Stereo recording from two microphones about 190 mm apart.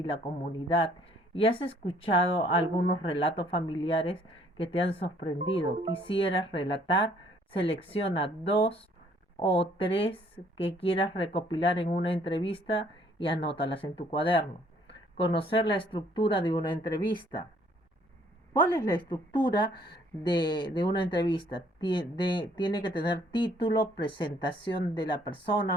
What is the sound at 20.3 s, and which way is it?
Speech, 25° left (ahead or behind).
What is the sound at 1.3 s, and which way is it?
Speech, 30° left (ahead or behind).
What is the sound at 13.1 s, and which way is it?
Speech, 25° left (ahead or behind).